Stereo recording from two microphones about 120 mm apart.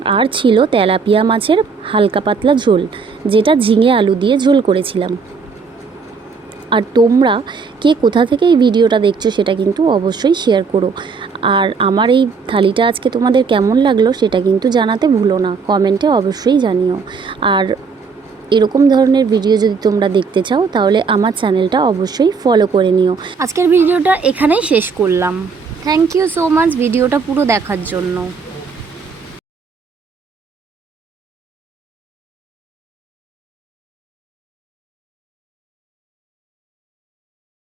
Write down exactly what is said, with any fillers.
আর ছিল তেলাপিয়া মাছের হালকা পাতলা ঝোল, যেটা ঝিঙে আলু দিয়ে ঝোল করেছিলাম। আর তোমরা কে কোথা থেকে এই ভিডিওটা দেখছো সেটা কিন্তু অবশ্যই শেয়ার করো। আর আমার এই থালিটা আজকে তোমাদের কেমন লাগলো সেটা কিন্তু জানাতে ভুলো না, কমেন্টে অবশ্যই জানিও। আর এরকম ধরনের ভিডিও যদি তোমরা দেখতে চাও তাহলে আমার চ্যানেলটা অবশ্যই ফলো করে নিও। আজকের ভিডিওটা এখানেই শেষ করলাম। থ্যাংক ইউ সো মাচ ভিডিওটা পুরো দেখার জন্য।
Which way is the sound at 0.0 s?
45° right (ahead or behind).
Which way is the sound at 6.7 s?
45° right (ahead or behind).